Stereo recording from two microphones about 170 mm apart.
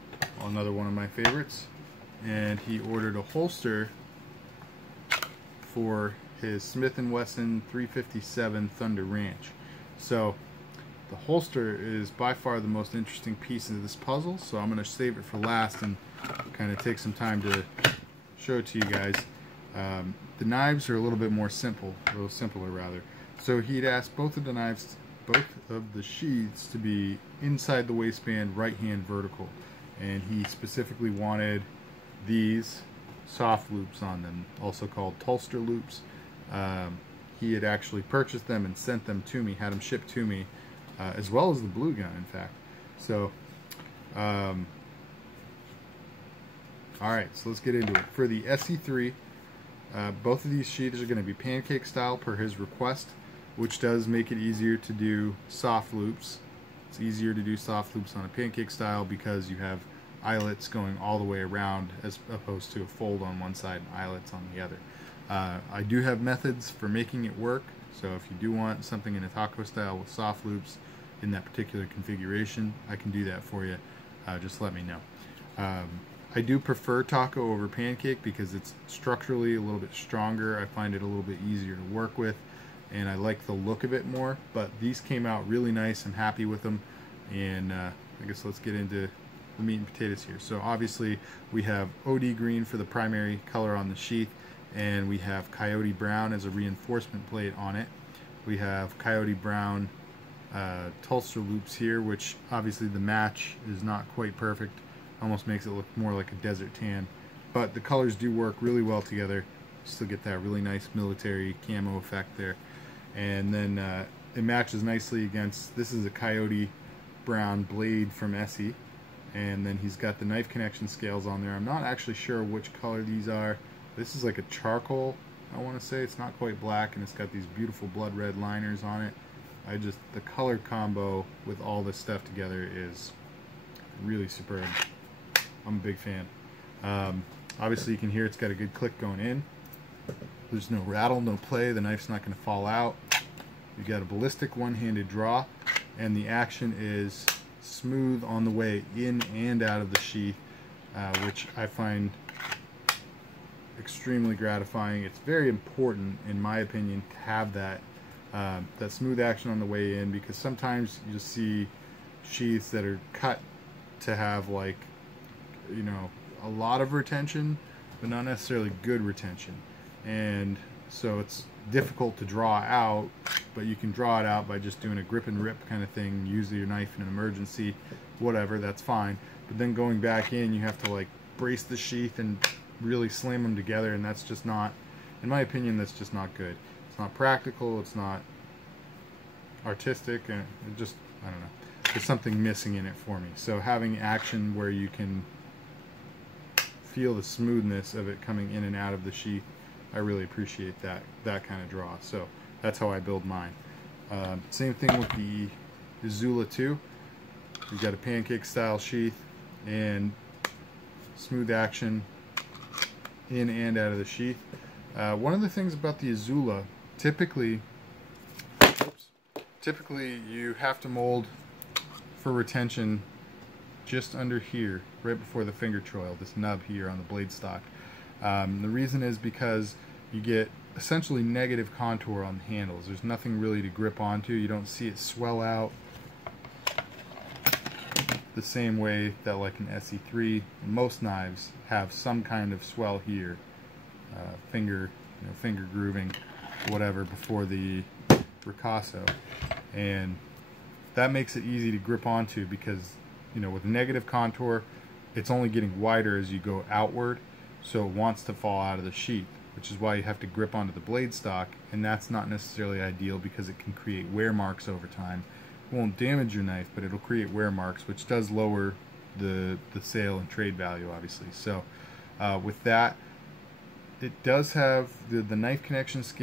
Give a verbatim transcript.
another one of my favorites, and he ordered a holster for his Smith and Wesson three fifty-seven Thunder Ranch. So the holster is by far the most interesting piece of this puzzle, so I'm going to save it for last and kind of take some time to show it to you guys. Um, the knives are a little bit more simple, a little simpler rather. So he'd asked both of the knives, both of the sheaths to be inside the waistband, right hand vertical, and he specifically wanted these soft loops on them, also called Tulster loops. Um, he had actually purchased them and sent them to me, had them shipped to me, uh, as well as the blue gun, in fact. So um, alright, so let's get into it. For the S E three, uh, both of these sheaths are going to be pancake style per his request, which does make it easier to do soft loops. It's easier to do soft loops on a pancake style because you have eyelets going all the way around as opposed to a fold on one side and eyelets on the other. Uh, I do have methods for making it work, so if you do want something in a taco style with soft loops in that particular configuration, I can do that for you. Uh, just let me know. Um, I do prefer taco over pancake because it's structurally a little bit stronger. I find it a little bit easier to work with, and I like the look of it more. But these came out really nice. I'm happy with them, and uh, I guess let's get into the meat and potatoes here. So obviously we have O D green for the primary color on the sheath, and we have coyote brown as a reinforcement plate on it. We have coyote brown uh, Tulster loops here, which obviously the match is not quite perfect, almost makes it look more like a desert tan, but the colors do work really well together. Still get that really nice military camo effect there, and then uh, it matches nicely against, this is a coyote brown blade from Essie, and then he's got the knife connection scales on there. I'm not actually sure which color these are. This is like a charcoal, I want to say. It's not quite black, and it's got these beautiful blood red liners on it. I just, the color combo with all this stuff together is really superb. I'm a big fan. Um, obviously you can hear it's got a good click going in. There's no rattle, no play. The knife's not going to fall out. You got a ballistic one-handed draw, and the action is smooth on the way in and out of the sheath, uh, which I find extremely gratifying. It's very important, in my opinion, to have that uh, that smooth action on the way in, because sometimes you just see sheaths that are cut to have, like, you know, a lot of retention, but not necessarily good retention, and so it's difficult to draw out. But you can draw it out by just doing a grip and rip kind of thing, use your knife in an emergency, whatever, that's fine. But then going back in, you have to like brace the sheath and really slam them together, and that's just not, in my opinion, that's just not good. It's not practical, it's not artistic, and it just, I don't know, there's something missing in it for me. So having action where you can feel the smoothness of it coming in and out of the sheath, I really appreciate that that kind of draw. So that's how I build mine. Um, same thing with the Izula two. We've got a pancake style sheath and smooth action in and out of the sheath. Uh, one of the things about the Izula, typically, oops, typically you have to mold for retention just under here, right before the finger choil, this nub here on the blade stock. Um, the reason is because you get essentially negative contour on the handles. There's nothing really to grip onto. You don't see it swell out the same way that like an S E three, most knives have some kind of swell here, uh, finger, you know, finger grooving, whatever, before the ricasso, and that makes it easy to grip onto because, you know, with negative contour, it's only getting wider as you go outward, so it wants to fall out of the sheath, which is why you have to grip onto the blade stock, and that's not necessarily ideal because it can create wear marks over time. It won't damage your knife, but it'll create wear marks, which does lower the, the sale and trade value, obviously. So uh, with that, it does have the, the knife connection scale.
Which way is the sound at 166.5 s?
5° left (ahead or behind).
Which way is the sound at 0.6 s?
10° left (ahead or behind).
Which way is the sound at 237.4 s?
15° left (ahead or behind).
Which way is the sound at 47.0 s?
5° left (ahead or behind).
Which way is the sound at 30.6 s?
10° left (ahead or behind).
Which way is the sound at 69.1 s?
5° right (ahead or behind).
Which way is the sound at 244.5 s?
10° left (ahead or behind).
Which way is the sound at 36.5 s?
Centre (ahead or behind).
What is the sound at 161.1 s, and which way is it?
Speech, 10° left (ahead or behind).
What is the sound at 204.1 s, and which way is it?
Speech, 10° left (ahead or behind).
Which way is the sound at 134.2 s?
15° left (ahead or behind).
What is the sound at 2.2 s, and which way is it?
Speech, centre (ahead or behind).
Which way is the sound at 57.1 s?
Centre (ahead or behind).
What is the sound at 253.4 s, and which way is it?
Speech, 5° left (ahead or behind).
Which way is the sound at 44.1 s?
10° left (ahead or behind).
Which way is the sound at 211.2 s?
Centre (ahead or behind).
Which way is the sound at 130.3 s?
10° left (ahead or behind).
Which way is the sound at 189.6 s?
5° left (ahead or behind).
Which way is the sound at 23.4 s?
10° left (ahead or behind).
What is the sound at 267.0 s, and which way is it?
Speech, 5° right (ahead or behind).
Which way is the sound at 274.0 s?
10° left (ahead or behind).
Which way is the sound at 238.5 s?
10° left (ahead or behind).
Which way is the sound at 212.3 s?
15° left (ahead or behind).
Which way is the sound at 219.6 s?
5° left (ahead or behind).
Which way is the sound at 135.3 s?
5° left (ahead or behind).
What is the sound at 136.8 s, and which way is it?
Speech, 5° left (ahead or behind).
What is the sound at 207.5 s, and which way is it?
Speech, 10° left (ahead or behind).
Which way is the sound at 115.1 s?
5° left (ahead or behind).